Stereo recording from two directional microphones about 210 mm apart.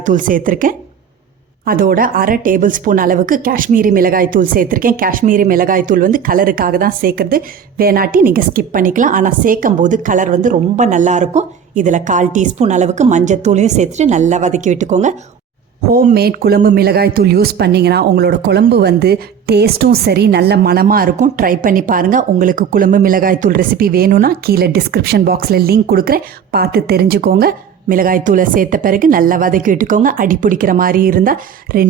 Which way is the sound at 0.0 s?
40° right (ahead or behind).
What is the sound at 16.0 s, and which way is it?
Speech, 45° right (ahead or behind).